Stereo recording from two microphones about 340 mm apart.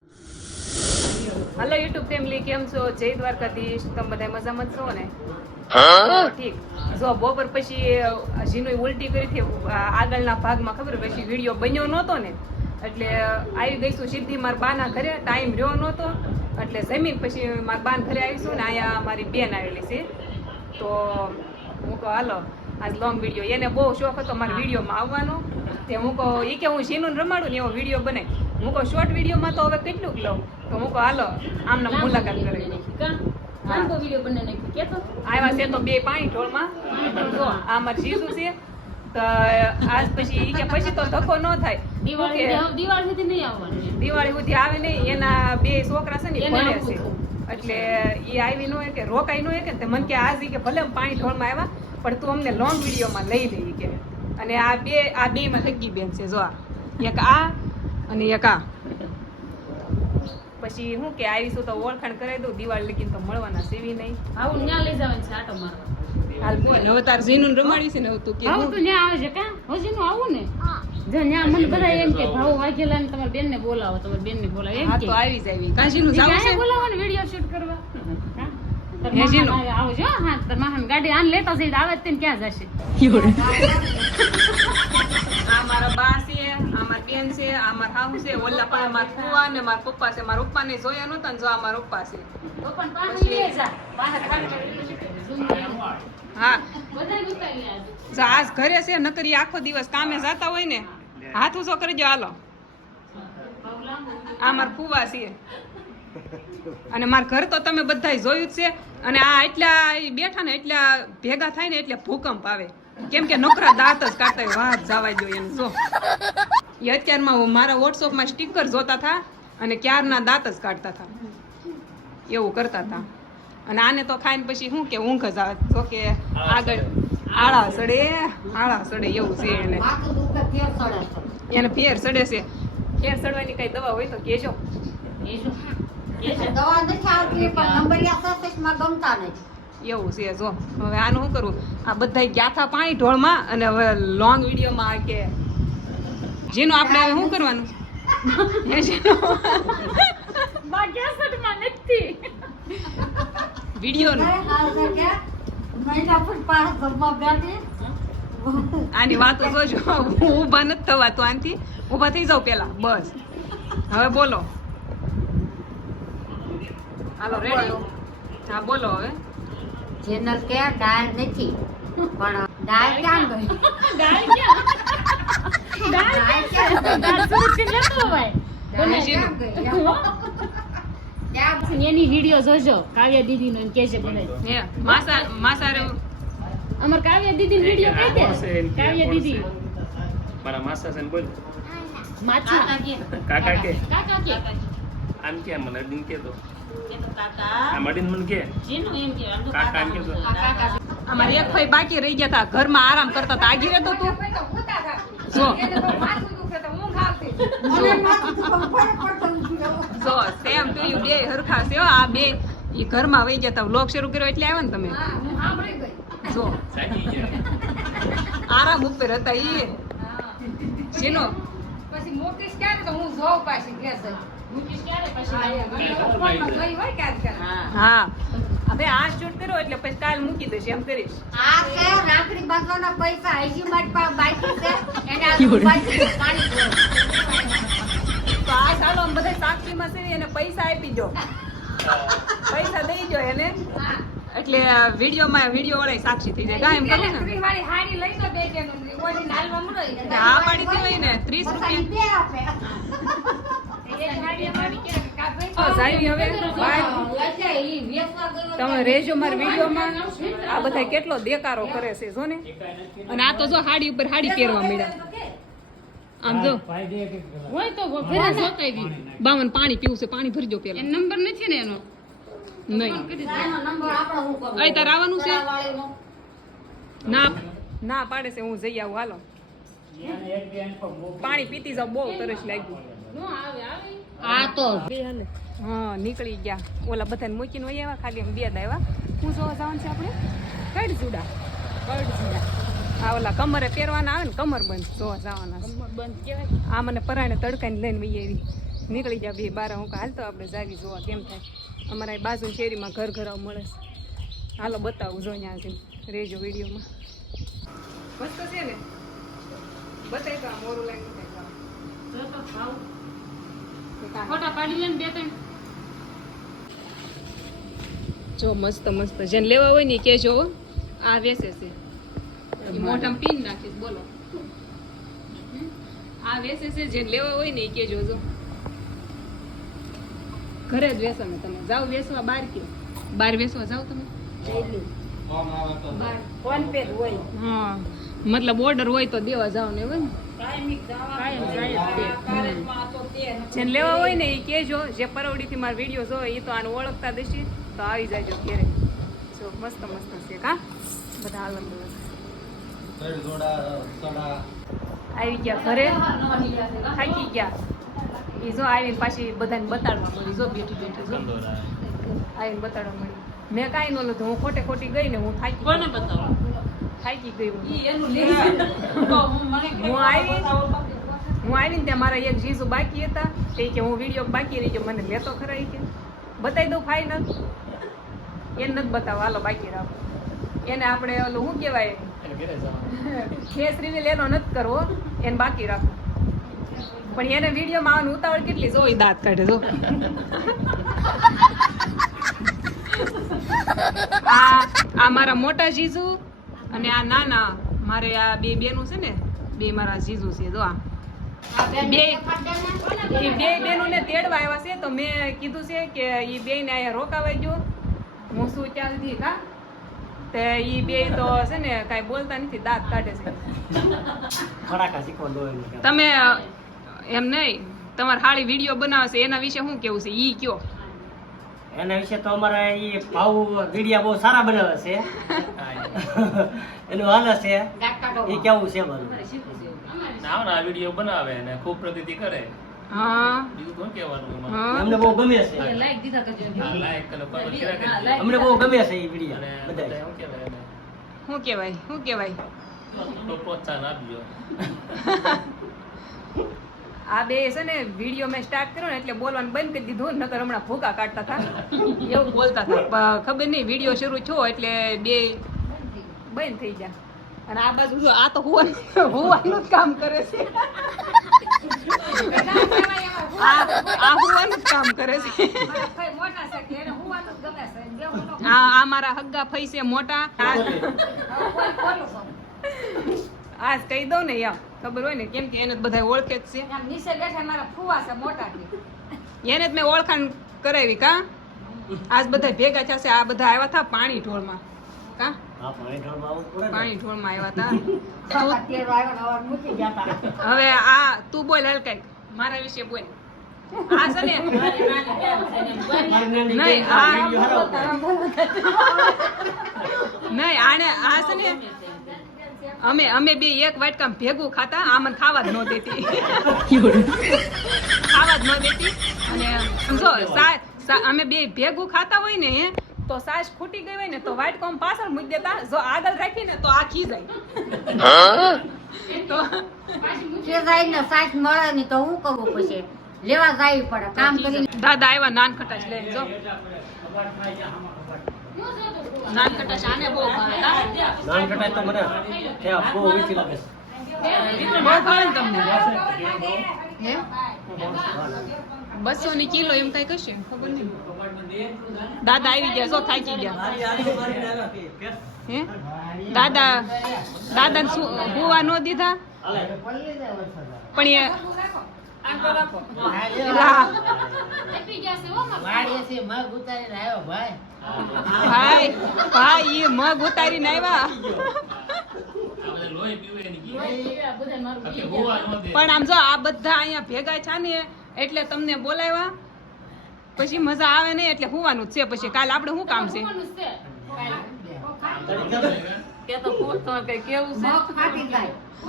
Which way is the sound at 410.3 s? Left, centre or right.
Centre.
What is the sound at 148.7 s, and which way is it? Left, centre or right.
Speech, centre.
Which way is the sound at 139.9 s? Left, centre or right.
Centre.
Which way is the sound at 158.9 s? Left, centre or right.
Centre.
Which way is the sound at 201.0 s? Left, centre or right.
Centre.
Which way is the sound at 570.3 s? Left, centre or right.
Centre.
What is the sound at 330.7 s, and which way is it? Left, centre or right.
Speech, left.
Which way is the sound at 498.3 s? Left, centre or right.
Centre.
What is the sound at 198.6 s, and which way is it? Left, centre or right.
A woman's voice, centre.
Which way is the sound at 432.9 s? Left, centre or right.
Centre.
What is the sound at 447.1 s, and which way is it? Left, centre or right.
Speech, centre.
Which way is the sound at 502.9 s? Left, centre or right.
Centre.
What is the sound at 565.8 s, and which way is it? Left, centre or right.
A woman's voice, centre.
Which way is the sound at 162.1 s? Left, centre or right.
Centre.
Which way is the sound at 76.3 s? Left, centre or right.
Centre.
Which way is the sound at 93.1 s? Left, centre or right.
Centre.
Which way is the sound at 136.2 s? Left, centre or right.
Centre.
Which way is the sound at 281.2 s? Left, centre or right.
Centre.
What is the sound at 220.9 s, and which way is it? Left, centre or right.
Speech, centre.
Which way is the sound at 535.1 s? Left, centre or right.
Centre.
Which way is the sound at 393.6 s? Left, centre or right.
Centre.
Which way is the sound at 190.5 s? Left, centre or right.
Centre.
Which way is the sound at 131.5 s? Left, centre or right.
Centre.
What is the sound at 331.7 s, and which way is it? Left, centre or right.
A woman's voice, left.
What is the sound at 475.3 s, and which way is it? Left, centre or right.
A woman's voice, centre.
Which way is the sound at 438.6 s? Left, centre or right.
Centre.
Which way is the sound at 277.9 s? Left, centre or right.
Centre.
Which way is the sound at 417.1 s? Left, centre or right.
Centre.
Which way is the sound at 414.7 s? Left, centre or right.
Centre.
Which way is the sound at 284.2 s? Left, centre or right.
Centre.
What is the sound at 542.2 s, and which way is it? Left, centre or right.
A man's voice, centre.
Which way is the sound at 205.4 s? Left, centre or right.
Centre.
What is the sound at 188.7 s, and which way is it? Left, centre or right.
A woman's voice, right.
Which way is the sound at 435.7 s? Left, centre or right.
Right.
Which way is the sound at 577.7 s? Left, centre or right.
Right.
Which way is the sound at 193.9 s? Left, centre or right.
Centre.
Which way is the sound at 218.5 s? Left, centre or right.
Centre.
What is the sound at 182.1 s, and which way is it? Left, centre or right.
A woman's voice, right.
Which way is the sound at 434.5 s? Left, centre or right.
Centre.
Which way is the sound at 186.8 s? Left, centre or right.
Right.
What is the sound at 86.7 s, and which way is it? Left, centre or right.
A woman's voice, centre.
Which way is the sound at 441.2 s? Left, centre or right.
Centre.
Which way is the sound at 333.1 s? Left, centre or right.
Centre.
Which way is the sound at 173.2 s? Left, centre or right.
Right.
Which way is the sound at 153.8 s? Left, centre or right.
Centre.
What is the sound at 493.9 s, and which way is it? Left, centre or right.
A woman's voice, centre.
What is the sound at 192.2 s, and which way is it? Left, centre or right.
A woman's voice, right.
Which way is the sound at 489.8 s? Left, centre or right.
Centre.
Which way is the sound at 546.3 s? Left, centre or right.
Centre.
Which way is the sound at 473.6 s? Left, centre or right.
Centre.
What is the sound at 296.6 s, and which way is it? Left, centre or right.
Speech, centre.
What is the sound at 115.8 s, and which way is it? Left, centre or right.
A woman's voice, centre.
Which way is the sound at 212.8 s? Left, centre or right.
Centre.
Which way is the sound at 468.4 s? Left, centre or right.
Centre.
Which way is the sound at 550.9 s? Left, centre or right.
Centre.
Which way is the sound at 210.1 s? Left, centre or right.
Centre.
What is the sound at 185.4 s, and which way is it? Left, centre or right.
Speech, centre.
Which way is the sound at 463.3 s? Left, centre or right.
Centre.